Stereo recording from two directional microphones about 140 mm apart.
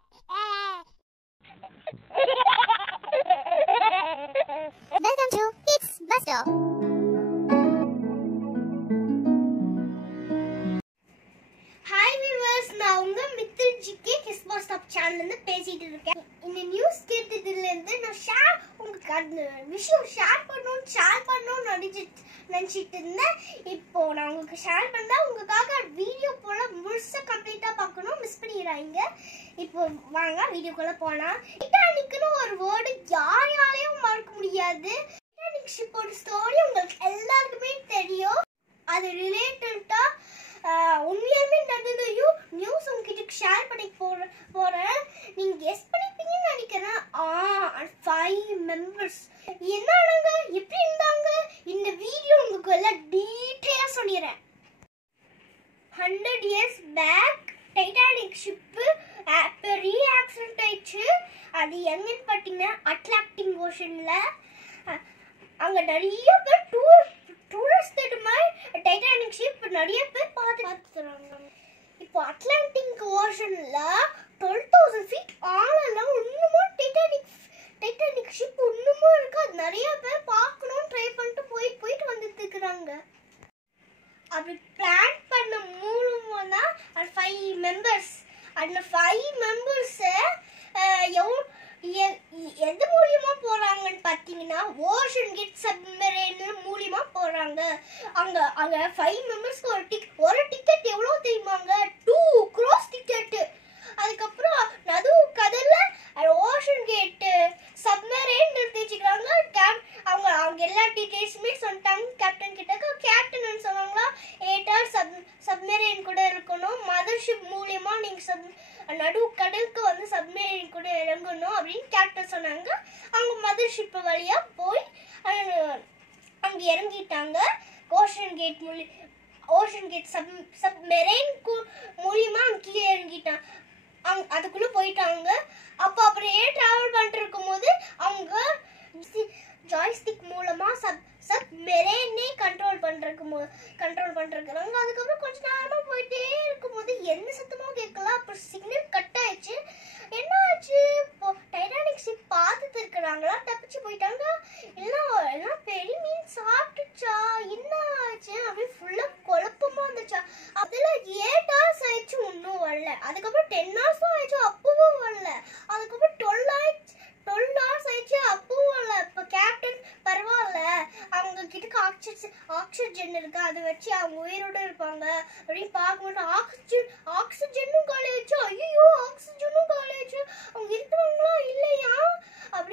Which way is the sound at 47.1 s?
25° right (ahead or behind).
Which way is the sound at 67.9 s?
45° right (ahead or behind).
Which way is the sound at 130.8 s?
40° right (ahead or behind).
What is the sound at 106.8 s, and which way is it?
A child's voice, 40° right (ahead or behind).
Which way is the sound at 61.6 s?
50° right (ahead or behind).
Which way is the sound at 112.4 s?
40° right (ahead or behind).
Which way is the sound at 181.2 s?
30° right (ahead or behind).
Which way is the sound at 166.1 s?
35° right (ahead or behind).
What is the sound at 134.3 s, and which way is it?
A child's voice, 40° right (ahead or behind).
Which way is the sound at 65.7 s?
50° right (ahead or behind).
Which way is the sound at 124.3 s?
35° right (ahead or behind).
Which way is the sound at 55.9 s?
45° right (ahead or behind).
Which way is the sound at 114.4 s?
40° right (ahead or behind).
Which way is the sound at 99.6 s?
45° right (ahead or behind).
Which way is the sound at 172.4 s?
35° right (ahead or behind).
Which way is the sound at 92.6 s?
40° right (ahead or behind).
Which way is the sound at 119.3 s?
40° right (ahead or behind).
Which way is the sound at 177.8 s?
35° right (ahead or behind).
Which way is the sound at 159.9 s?
40° right (ahead or behind).